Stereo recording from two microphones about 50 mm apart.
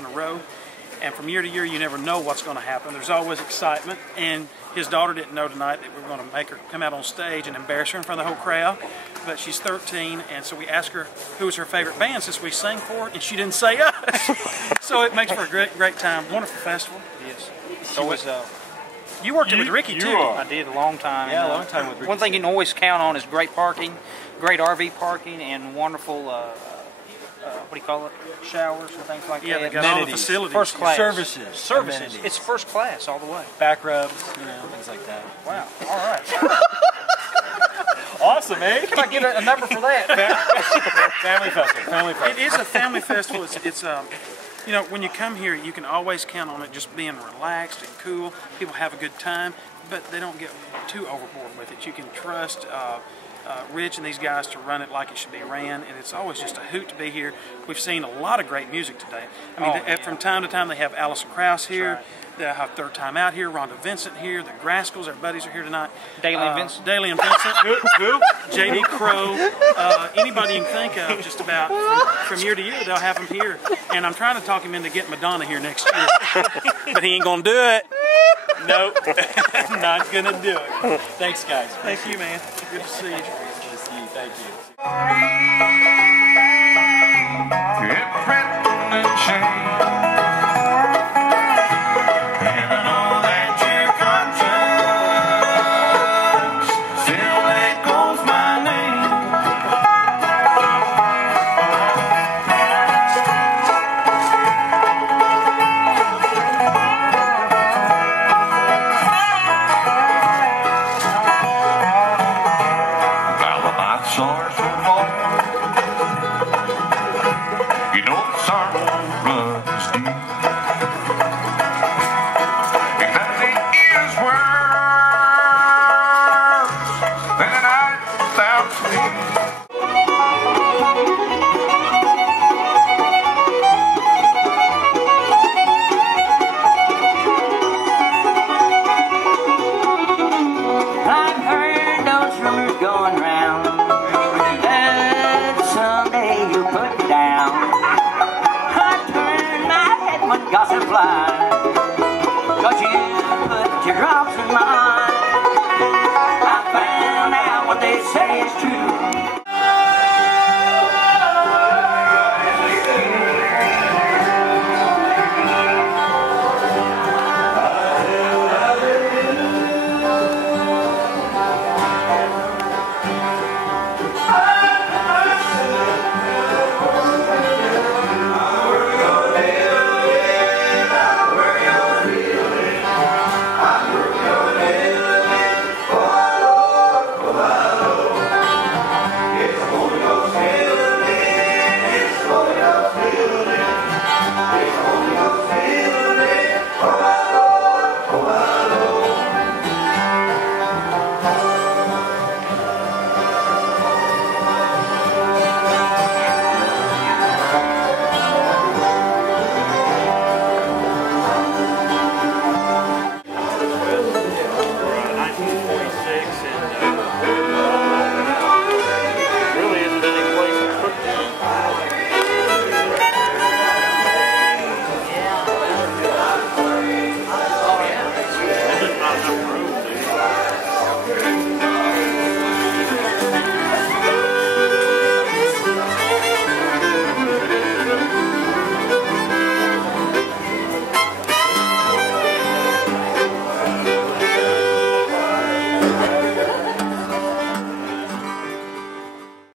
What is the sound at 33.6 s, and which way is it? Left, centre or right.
Speech, left.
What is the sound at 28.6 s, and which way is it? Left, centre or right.
Speech, centre.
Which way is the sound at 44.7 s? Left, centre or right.
Centre.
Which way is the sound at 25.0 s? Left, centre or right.
Centre.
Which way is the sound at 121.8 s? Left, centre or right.
Left.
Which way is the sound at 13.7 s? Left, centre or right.
Centre.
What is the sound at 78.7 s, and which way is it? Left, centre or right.
Speech, left.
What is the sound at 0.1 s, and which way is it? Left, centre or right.
Speech, centre.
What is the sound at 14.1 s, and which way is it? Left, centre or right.
Speech, centre.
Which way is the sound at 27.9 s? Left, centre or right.
Centre.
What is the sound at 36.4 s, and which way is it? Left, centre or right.
Snicker, centre.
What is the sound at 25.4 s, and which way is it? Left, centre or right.
Speech, centre.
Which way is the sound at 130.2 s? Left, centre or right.
Centre.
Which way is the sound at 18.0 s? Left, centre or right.
Left.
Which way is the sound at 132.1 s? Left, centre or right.
Centre.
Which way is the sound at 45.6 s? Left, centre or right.
Centre.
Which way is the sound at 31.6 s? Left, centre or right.
Centre.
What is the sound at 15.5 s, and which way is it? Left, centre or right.
Speech, centre.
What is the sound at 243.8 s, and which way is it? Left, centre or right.
Music, centre.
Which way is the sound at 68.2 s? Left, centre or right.
Centre.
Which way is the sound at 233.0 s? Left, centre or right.
Left.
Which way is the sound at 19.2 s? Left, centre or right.
Centre.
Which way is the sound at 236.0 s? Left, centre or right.
Centre.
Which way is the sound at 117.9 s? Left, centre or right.
Left.